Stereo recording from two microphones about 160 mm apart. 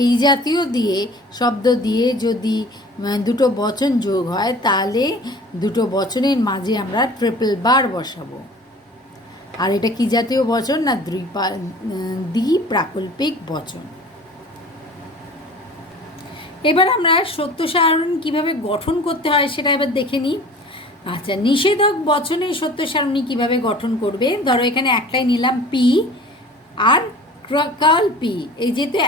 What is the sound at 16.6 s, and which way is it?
A woman's voice, 35° left (ahead or behind).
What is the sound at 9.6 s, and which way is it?
A woman's voice, 25° left (ahead or behind).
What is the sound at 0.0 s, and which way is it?
A woman's voice, 25° left (ahead or behind).